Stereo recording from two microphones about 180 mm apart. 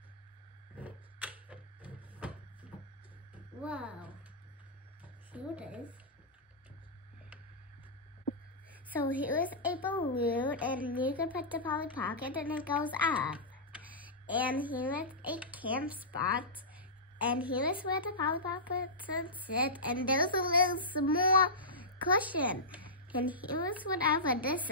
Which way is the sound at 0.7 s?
10° right (ahead or behind).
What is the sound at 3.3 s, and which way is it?
Music, 10° right (ahead or behind).